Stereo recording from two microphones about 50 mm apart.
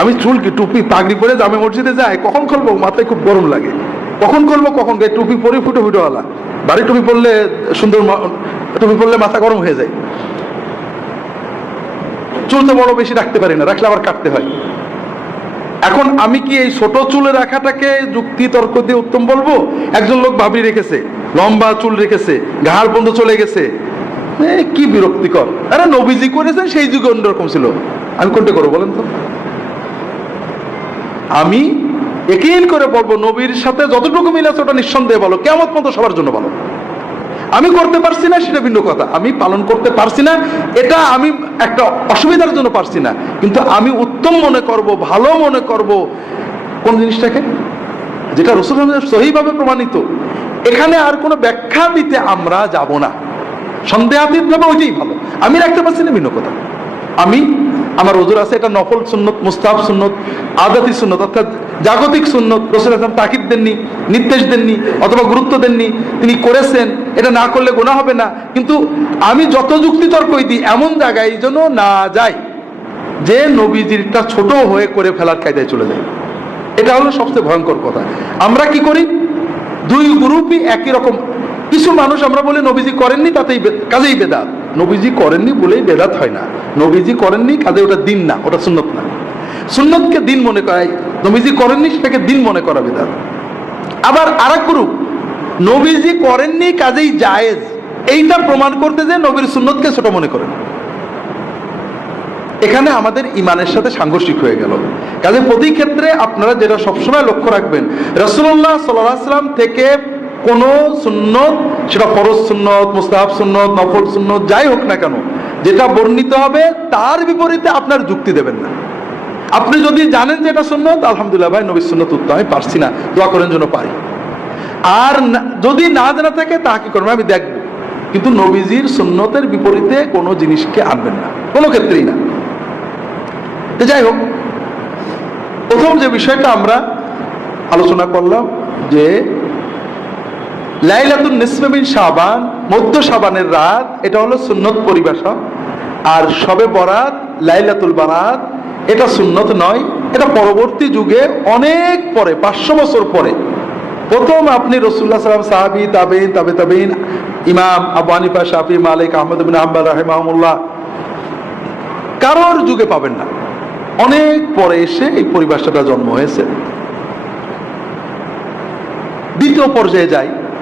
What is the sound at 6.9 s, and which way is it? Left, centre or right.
A man's voice, right.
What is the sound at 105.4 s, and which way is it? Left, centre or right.
A man's voice, right.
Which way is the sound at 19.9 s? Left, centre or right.
Centre.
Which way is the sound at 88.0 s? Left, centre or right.
Centre.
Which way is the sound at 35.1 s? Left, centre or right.
Centre.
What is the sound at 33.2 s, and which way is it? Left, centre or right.
A man's voice, right.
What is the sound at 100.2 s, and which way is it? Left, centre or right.
A man's voice, centre.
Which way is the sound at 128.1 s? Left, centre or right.
Centre.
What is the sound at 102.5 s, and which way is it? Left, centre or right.
A man's voice, centre.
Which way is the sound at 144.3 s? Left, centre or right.
Centre.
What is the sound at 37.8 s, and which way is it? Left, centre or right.
A man's voice, centre.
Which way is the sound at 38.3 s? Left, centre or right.
Centre.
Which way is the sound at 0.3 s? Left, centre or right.
Right.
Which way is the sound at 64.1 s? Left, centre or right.
Centre.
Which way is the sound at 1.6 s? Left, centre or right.
Right.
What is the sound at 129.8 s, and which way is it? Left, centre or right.
A man's voice, centre.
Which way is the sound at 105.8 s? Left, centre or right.
Centre.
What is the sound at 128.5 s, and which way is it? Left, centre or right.
A man's voice, centre.